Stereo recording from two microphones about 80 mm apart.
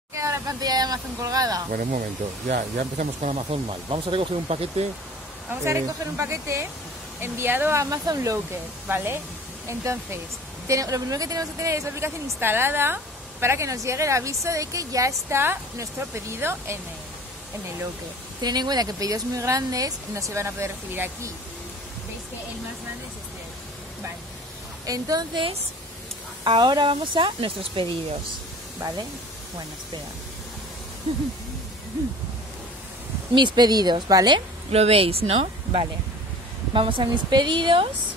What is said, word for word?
Queda la pantalla de Amazon colgada. Bueno, un momento, ya, ya empezamos con Amazon mal. Vamos a recoger un paquete. Vamos a recoger eh... un paquete enviado a Amazon Locker, ¿vale? Entonces, lo primero que tenemos que tener es la aplicación instalada para que nos llegue el aviso de que ya está nuestro pedido en el, en el locker. Ten en cuenta que pedidos muy grandes no se van a poder recibir aquí. ¿Veis que el más grande es este? Vale. Entonces, ahora vamos a nuestros pedidos, ¿vale? Bueno, espera. Mis pedidos, ¿vale? Lo veis, ¿no? Vale. Vamos a mis pedidos.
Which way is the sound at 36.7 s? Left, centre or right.
Right.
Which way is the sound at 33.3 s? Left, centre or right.
Right.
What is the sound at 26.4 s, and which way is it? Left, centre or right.
Speech, right.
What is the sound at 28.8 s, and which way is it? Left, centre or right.
Speech, right.